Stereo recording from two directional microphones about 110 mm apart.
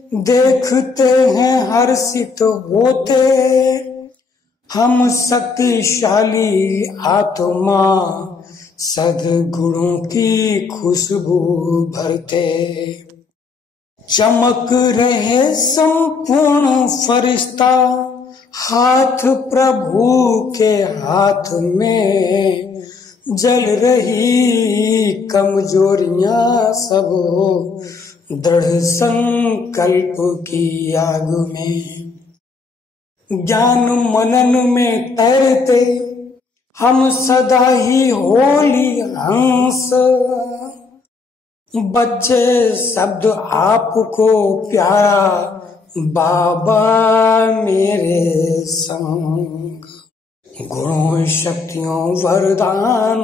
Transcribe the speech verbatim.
देखते हैं हर्षित होते हम शक्तिशाली आत्मा, सद्गुणों की खुशबू भरते। चमक रहे संपूर्ण फरिश्ता हाथ प्रभु के हाथ में, जल रही कमजोरियां सब दृढ़ संकल्प की आग में। ज्ञान मनन में तैरते हम सदा ही होली हंस, बच्चे शब्द आपको प्यारा बाबा मेरे संग। गुणों शक्तियों वरदान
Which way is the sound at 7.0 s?
35° left (ahead or behind).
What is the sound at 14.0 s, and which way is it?
Speech, 40° left (ahead or behind).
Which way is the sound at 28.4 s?
35° left (ahead or behind).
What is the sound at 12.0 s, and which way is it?
Mantra, 45° left (ahead or behind).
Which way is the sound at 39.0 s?
35° left (ahead or behind).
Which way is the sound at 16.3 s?
20° left (ahead or behind).